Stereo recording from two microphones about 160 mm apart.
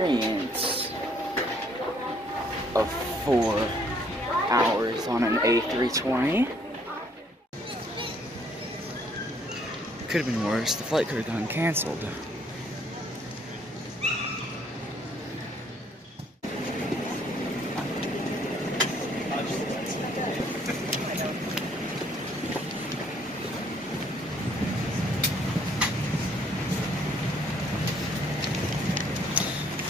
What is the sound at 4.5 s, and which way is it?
Speech, 20° right (ahead or behind).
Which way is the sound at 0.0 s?
30° right (ahead or behind).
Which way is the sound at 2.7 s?
20° right (ahead or behind).